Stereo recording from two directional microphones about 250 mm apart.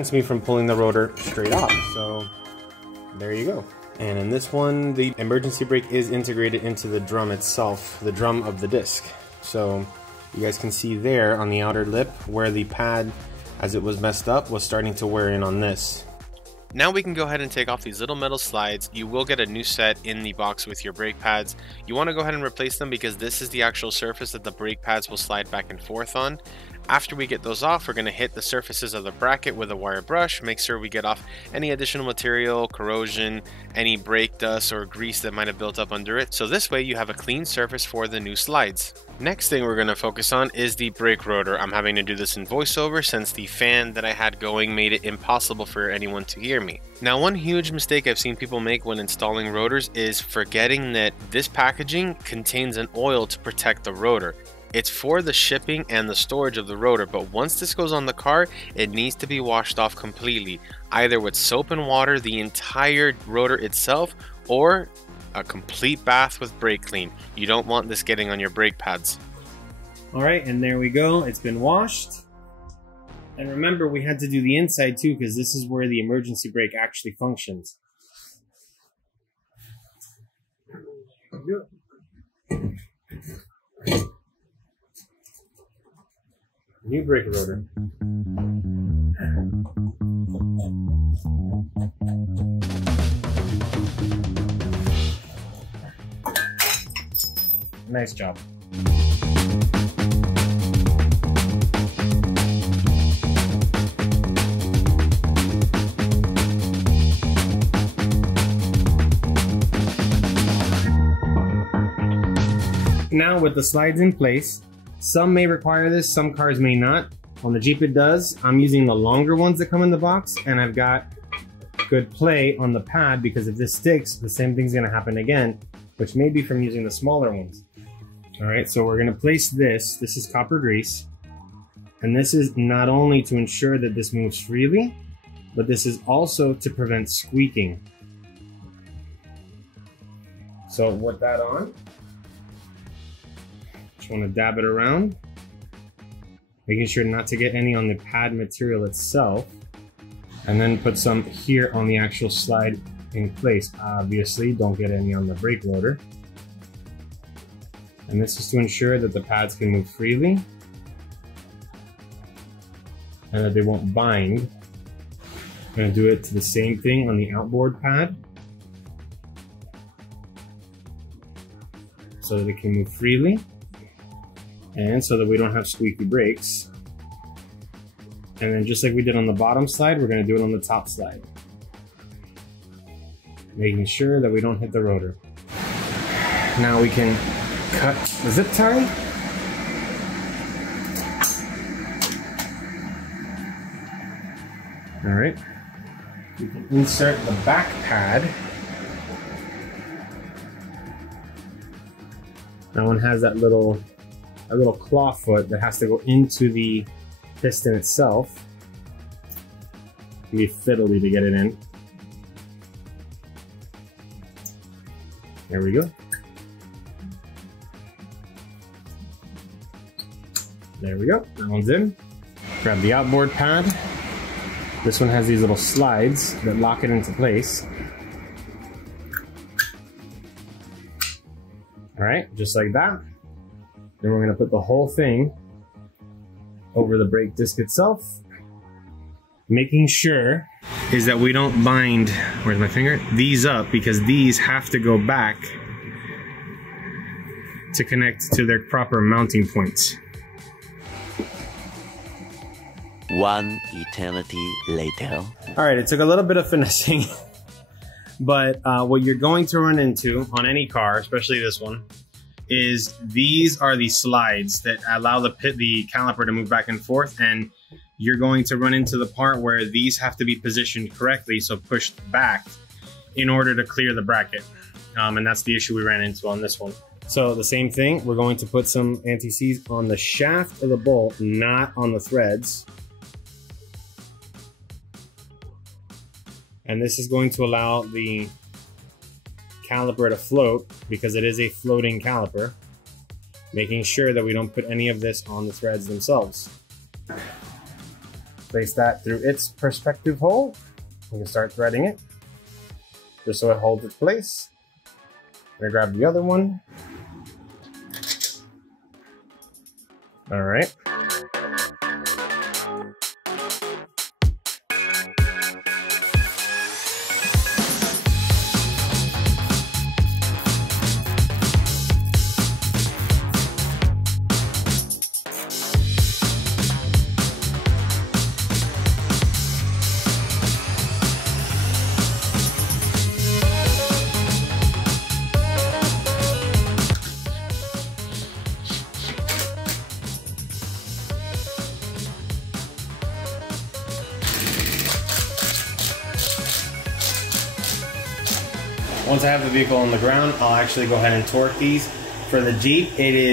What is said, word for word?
It's me from pulling the rotor straight off, so there you go. And in this one, the emergency brake is integrated into the drum itself, the drum of the disc. So you guys can see there on the outer lip where the pad, as it was messed up, was starting to wear in on this. Now we can go ahead and take off these little metal slides. You will get a new set in the box with your brake pads. You want to go ahead and replace them because this is the actual surface that the brake pads will slide back and forth on. After we get those off, we're going to hit the surfaces of the bracket with a wire brush, make sure we get off any additional material, corrosion, any brake dust or grease that might have built up under it. So this way you have a clean surface for the new slides. Next thing we're going to focus on is the brake rotor. I'm having to do this in voiceover since the fan that I had going made it impossible for anyone to hear me. Now, one huge mistake I've seen people make when installing rotors is forgetting that this packaging contains an oil to protect the rotor. It's for the shipping and the storage of the rotor, but once this goes on the car, it needs to be washed off completely, either with soap and water, the entire rotor itself, or a complete bath with brake clean. You don't want this getting on your brake pads. All right, and there we go. It's been washed. And remember, we had to do the inside too, because this is where the emergency brake actually functions. There we go. New brake rotor. Nice job. Now with the slides in place, some may require this, some cars may not. On the Jeep it does. I'm using the longer ones that come in the box, and I've got good play on the pad because if this sticks, the same thing's gonna happen again, which may be from using the smaller ones. All right, so we're gonna place this. This is copper grease, and this is not only to ensure that this moves freely, but this is also to prevent squeaking. So with that on, just want to dab it around, making sure not to get any on the pad material itself, and then put some here on the actual slide in place. Obviously, don't get any on the brake rotor. And this is to ensure that the pads can move freely and that they won't bind. I'm going to do it to the same thing on the outboard pad so that it can move freely. And so that we don't have squeaky brakes. And then just like we did on the bottom slide, we're going to do it on the top slide. making sure that we don't hit the rotor. Now we can cut the zip tie. All right, we can insert the back pad. That one has that little, a little claw foot that has to go into the piston itself. It can be fiddly to get it in. There we go. There we go, that one's in. Grab the outboard pad. This one has these little slides that lock it into place. All right, just like that. Then we're gonna put the whole thing over the brake disc itself. Making sure is that we don't bind, where's my finger? These up, because these have to go back to connect to their proper mounting points. One eternity later. All right, it took a little bit of finessing, but uh, what you're going to run into on any car, especially this one, is these are the slides that allow the pit, the caliper to move back and forth, and you're going to run into the part where these have to be positioned correctly, so pushed back in order to clear the bracket. Um, and that's the issue we ran into on this one. So the same thing, we're going to put some anti-seize on the shaft of the bolt, not on the threads. And this is going to allow the caliper to float, because it is a floating caliper, making sure that we don't put any of this on the threads themselves. Place that through its perspective hole. We can start threading it, just so it holds its place. I'm gonna grab the other one. All right. Once I have the vehicle on the ground, I'll actually go ahead and torque these. For the Jeep, it is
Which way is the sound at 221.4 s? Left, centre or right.
Centre.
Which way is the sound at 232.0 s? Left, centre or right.
Left.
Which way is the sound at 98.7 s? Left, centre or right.
Centre.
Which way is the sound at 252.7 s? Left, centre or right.
Centre.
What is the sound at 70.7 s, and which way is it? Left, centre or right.
Speech, left.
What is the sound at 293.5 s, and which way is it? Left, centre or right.
Speech, left.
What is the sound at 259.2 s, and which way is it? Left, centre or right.
Speech, centre.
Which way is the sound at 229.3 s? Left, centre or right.
Centre.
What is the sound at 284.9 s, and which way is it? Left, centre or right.
Music, centre.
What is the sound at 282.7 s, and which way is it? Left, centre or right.
Music, centre.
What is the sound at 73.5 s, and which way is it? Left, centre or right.
Speech, left.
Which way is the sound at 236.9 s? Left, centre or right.
Left.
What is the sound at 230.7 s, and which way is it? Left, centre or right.
Music, centre.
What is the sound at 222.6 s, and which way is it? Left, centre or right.
Speech, left.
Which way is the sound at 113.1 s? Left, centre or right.
Left.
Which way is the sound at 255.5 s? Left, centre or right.
Centre.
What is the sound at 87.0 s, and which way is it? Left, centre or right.
Speech, left.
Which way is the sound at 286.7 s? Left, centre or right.
Left.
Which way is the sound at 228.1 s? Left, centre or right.
Centre.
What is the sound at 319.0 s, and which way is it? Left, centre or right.
Music, centre.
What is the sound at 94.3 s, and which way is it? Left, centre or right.
Music, centre.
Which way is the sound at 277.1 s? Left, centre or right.
Left.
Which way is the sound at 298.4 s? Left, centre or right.
Centre.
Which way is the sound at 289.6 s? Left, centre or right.
Left.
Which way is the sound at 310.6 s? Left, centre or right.
Centre.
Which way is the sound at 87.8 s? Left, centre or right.
Centre.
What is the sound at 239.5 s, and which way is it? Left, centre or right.
Speech, left.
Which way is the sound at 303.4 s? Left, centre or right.
Centre.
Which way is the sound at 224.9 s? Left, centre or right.
Left.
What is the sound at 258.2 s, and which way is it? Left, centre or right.
Speech, centre.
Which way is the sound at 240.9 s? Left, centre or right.
Centre.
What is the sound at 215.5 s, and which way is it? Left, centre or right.
Speech, left.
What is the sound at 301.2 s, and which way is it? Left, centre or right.
Speech, centre.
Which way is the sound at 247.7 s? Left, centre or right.
Centre.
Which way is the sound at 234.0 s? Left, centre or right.
Left.